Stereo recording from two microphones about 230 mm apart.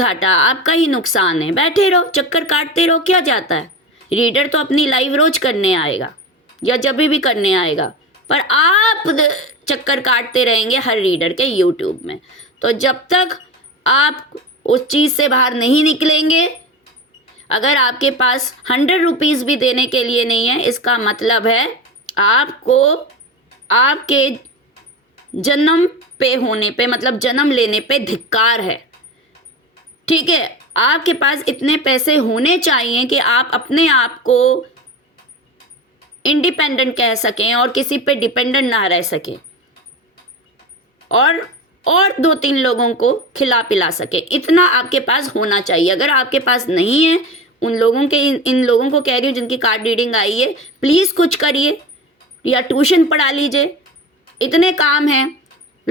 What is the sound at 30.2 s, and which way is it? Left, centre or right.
Speech, left.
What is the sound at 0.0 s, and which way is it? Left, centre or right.
A woman's voice, left.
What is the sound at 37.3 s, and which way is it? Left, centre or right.
Speech, left.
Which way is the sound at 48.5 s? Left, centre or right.
Left.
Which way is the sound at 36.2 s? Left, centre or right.
Left.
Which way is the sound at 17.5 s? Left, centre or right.
Left.